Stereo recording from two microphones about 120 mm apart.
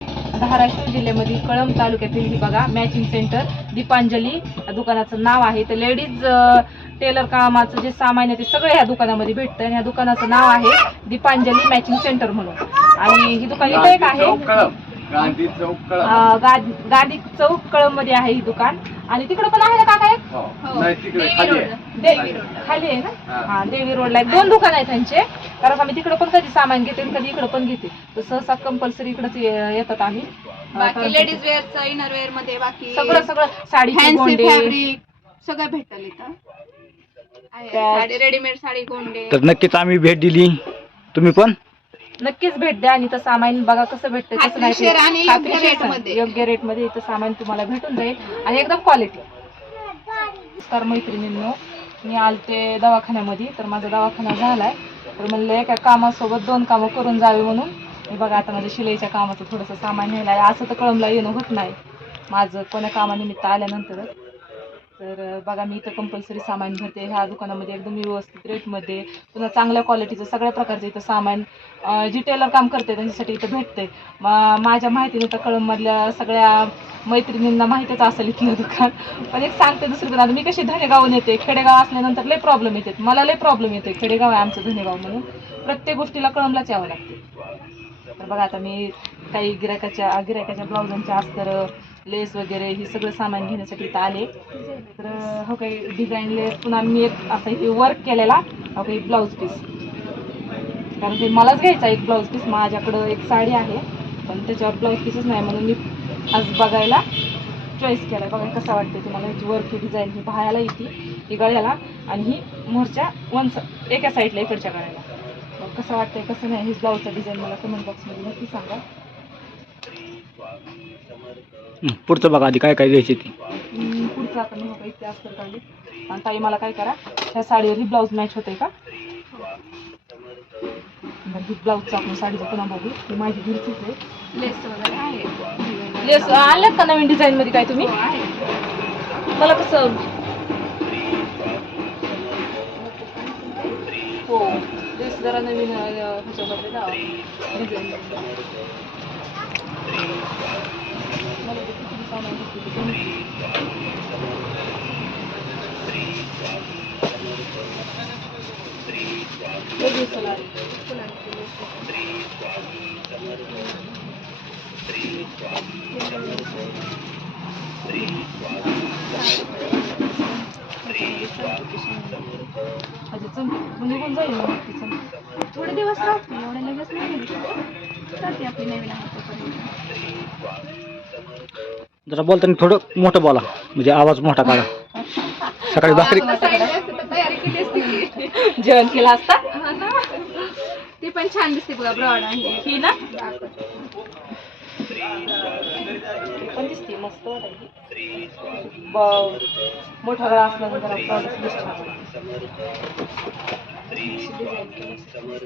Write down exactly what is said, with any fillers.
धाराशिव जिल्ह्यामधील कळंब तालुक्यातील ही बघा मॅचिंग सेंटर दीपांजली दुकानाचं नाव आहे. तर लेडीज टेलर कामाचं जे सामान आहे ते सगळं ह्या दुकानामध्ये भेटतं आणि ह्या दुकानाचं नाव आहे दीपांजली मॅचिंग सेंटर म्हणून. आणि ही दुकान इथं एक आहे गांधी चौक गांधी चौक कळंब मध्ये आहे ही दुकान. आणि तिकडे पण आहे ना काका खाली आहे ना. हा देवी रोडला एक दोन दुकान आहेत त्यांचे. कारण आम्ही तिकडे पण कधी सामान घेते कधी इकडे पण घेते. तर सहसा कंपल्सरी इकडेच येतात आम्ही. बाकी लेडीज वेअरचं इनर वेअर मध्ये बाकी सगळं सगळं साडी फॅब्रिक सगळं भेटेल इथं. साडी रेडीमेड साडी गोंडे. तर नक्कीच आम्ही भेट दिली तुम्ही पण नक्कीच भेट द्या. आणि इथं सामान बघा कसं भेटतं कसं नाही योग्य रेट मध्ये इथं सामान तुम्हाला भेटून जाईल आणि एकदम क्वालिटी. तर मैत्रिणींनो मी आलते दवाखान्यामध्ये. तर माझा दवाखाना झालाय तर म्हणलं एका कामासोबत दोन कामं करून जावे म्हणून मी बघा आता माझ्या शिलाईच्या कामाचं थोडंसं सामान न्यायला आहे. असं तर कळंबला येणं होत नाही माझं कोणा कामानिमित्त आल्यानंतरच. तर बघा मी इथं कंपल्सरी सामान भरते ह्या दुकानामध्ये एकदम व्यवस्थित रेटमध्ये पुन्हा चांगल्या क्वालिटीचं सगळ्या प्रकारचं इथं सामान जी टेलर काम करते त्यांच्यासाठी इथं भेटते. माझ्या माहितीने तर कळंबमधल्या सगळ्या मैत्रिणींना माहीतच असेल इथलं दुकान. पण एक सांगते दुसरी पण मी कशी धनेगावून येते खेडेगाव असल्यानंतर लय प्रॉब्लेम येते मला लय प्रॉब्लेम येते. खेडेगाव आहे आमचं धनेगाव म्हणून प्रत्येक गोष्टीला कळंबलाच यावं लागते. तर बघा आता मी काही गिरायकाच्या गिरायकाच्या ब्लाउजांच्या अस्तर लेस वगैरे हे सगळं सामान घेण्यासाठी इथं आले. तर हो काही डिझाईन लेस पुन्हा मी एक असा इथे वर्क केलेला हो काही ब्लाऊज पीस. कारण ते मलाच घ्यायचा एक ब्लाऊज पीस. माझ्याकडं एक साडी आहे पण त्याच्यावर ब्लाऊज पीसच नाही म्हणून मी आज बघायला चॉईस केला. बघा कसं वाटते तुम्हाला ह्याची वर्क डिझाईन ही पाहायला येते ही गळ्याला आणि ही मोरच्या वन एका साईडला इकडच्या गळ्याला. मग कसं वाटतंय कसं नाही ही ब्लाऊजचा डिझाईन मला कमेंट बॉक्समध्ये नक्की सांगा. पुढचं बघा आधी काय काय द्यायची ती पुढचं आता मी बघा इथे अस्तर काढली. आणि ताई मला काय करा ह्या साडीवर ही ब्लाऊज मॅच होते का ही ब्लाऊजचं आपण साडीचं पुन्हा बघू. ही माझी घरचीच आहे लेस वगैरे आहे. लेस आणल्यात का नवीन डिझाईन मध्ये काय तुम्ही मला कसं हो लेस जरा नवीन ह्याच्यामध्ये जा डिझाईन निघून जाईल थोडे दिवस राहते एवढ्या लगेच नाही राहते आपली नवीन जरा बोलताना थोडं मोठं बोला म्हणजे आवाज मोठा काढा. सकाळी भाकरी जेवण केलं असता ती पण छान दिसते बघा ब्रॉड आहे ही ना पण दिसते मस्त मोठा गळा असल्यानंतर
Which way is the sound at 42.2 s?
15° left (ahead or behind).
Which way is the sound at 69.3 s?
25° right (ahead or behind).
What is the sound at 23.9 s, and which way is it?
A man's voice, 5° left (ahead or behind).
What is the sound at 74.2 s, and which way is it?
A woman's voice, 25° right (ahead or behind).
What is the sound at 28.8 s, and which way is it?
A woman's voice, 15° right (ahead or behind).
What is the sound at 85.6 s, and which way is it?
A woman's voice, 25° right (ahead or behind).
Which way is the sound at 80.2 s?
30° right (ahead or behind).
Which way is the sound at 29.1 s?
5° left (ahead or behind).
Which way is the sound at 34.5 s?
25° right (ahead or behind).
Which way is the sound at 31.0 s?
35° right (ahead or behind).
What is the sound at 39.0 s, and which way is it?
A man's voice, 5° right (ahead or behind).